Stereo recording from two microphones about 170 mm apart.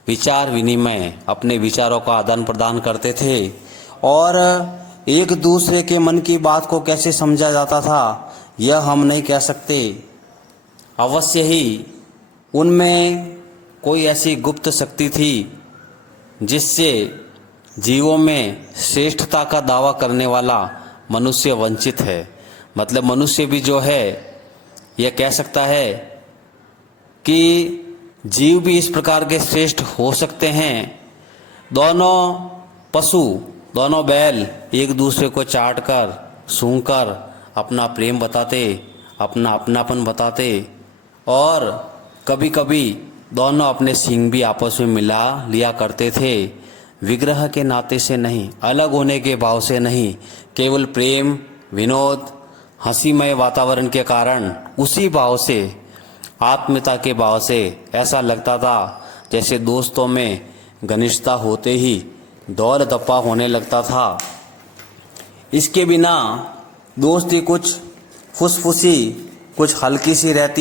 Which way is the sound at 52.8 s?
45° left (ahead or behind).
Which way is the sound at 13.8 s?
50° left (ahead or behind).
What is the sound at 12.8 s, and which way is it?
A man's voice, 25° left (ahead or behind).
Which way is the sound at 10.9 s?
35° left (ahead or behind).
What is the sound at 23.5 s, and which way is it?
A man's voice, 40° left (ahead or behind).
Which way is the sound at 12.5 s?
15° left (ahead or behind).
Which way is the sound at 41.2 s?
35° left (ahead or behind).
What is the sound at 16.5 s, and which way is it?
A man's voice, 40° left (ahead or behind).